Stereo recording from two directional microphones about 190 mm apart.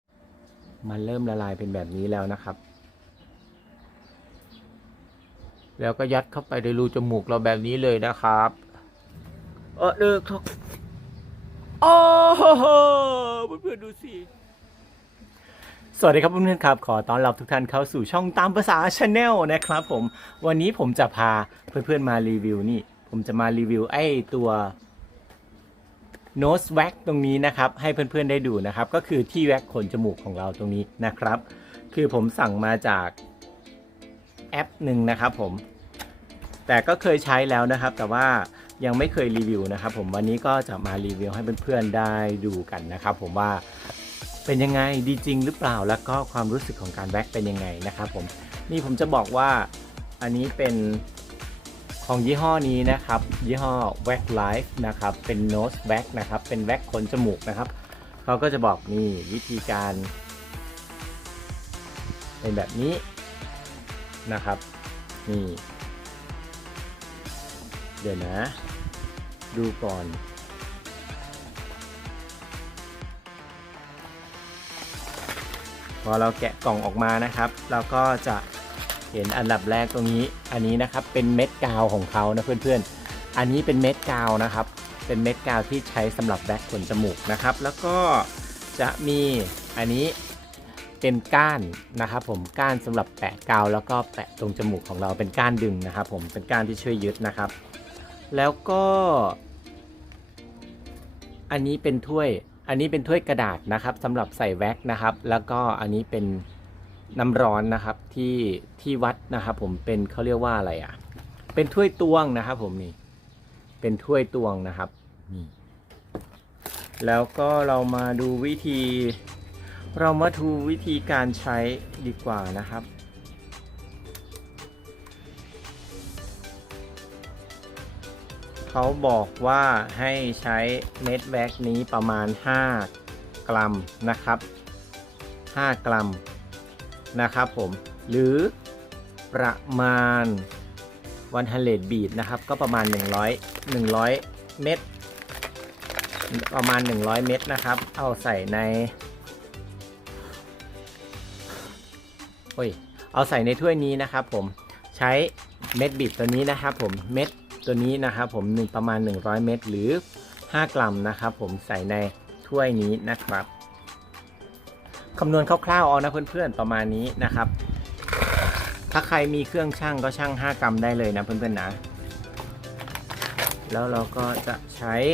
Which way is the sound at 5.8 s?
5° right (ahead or behind).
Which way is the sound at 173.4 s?
15° right (ahead or behind).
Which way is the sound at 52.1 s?
Centre (ahead or behind).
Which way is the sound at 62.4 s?
Centre (ahead or behind).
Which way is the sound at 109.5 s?
5° left (ahead or behind).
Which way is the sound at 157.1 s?
Centre (ahead or behind).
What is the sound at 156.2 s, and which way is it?
Speech, 5° right (ahead or behind).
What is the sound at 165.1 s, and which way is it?
Speech, 15° right (ahead or behind).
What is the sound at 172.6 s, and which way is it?
Music, 5° right (ahead or behind).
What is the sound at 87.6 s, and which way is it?
Speech, centre (ahead or behind).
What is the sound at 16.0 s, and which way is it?
Speech, 10° right (ahead or behind).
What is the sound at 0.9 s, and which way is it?
Speech, 5° right (ahead or behind).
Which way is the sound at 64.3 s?
Centre (ahead or behind).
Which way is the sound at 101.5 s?
Centre (ahead or behind).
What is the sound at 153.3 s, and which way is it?
Speech, centre (ahead or behind).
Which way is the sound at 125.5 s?
Centre (ahead or behind).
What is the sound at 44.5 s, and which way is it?
Speech, 5° right (ahead or behind).